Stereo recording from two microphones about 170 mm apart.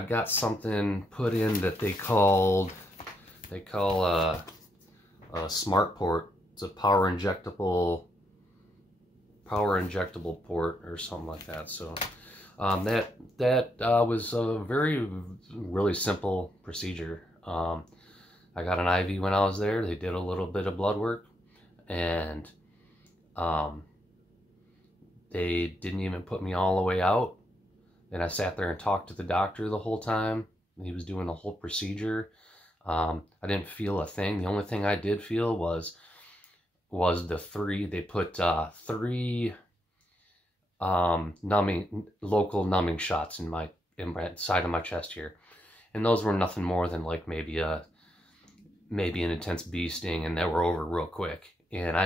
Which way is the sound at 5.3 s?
25° left (ahead or behind).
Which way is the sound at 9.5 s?
5° left (ahead or behind).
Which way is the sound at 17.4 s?
5° left (ahead or behind).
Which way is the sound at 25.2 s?
10° left (ahead or behind).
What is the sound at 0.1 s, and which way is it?
Speech, 10° left (ahead or behind).